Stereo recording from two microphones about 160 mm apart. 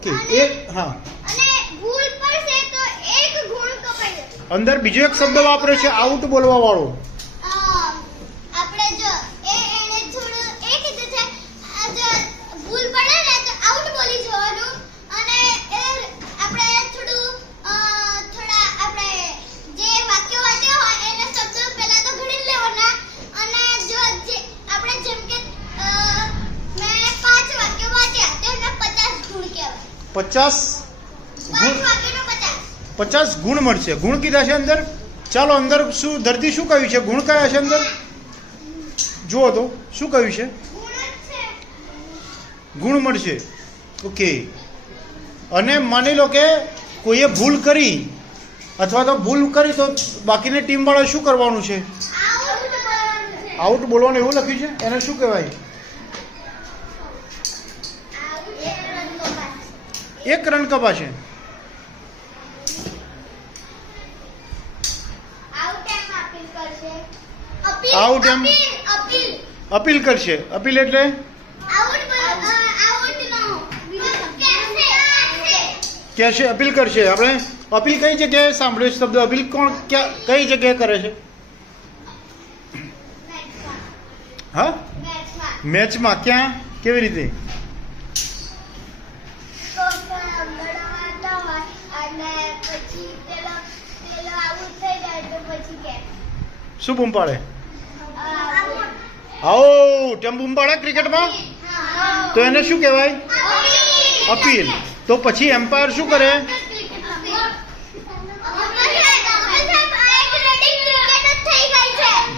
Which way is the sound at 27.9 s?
Centre (ahead or behind).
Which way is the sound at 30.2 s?
10° right (ahead or behind).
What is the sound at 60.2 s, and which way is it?
A man's voice, centre (ahead or behind).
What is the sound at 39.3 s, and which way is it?
A man's voice, 5° left (ahead or behind).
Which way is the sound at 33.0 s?
10° right (ahead or behind).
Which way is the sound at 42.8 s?
5° left (ahead or behind).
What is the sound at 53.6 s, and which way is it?
A man's voice, 10° left (ahead or behind).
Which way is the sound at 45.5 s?
5° left (ahead or behind).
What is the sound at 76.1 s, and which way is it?
A man's voice, 10° left (ahead or behind).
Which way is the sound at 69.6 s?
Centre (ahead or behind).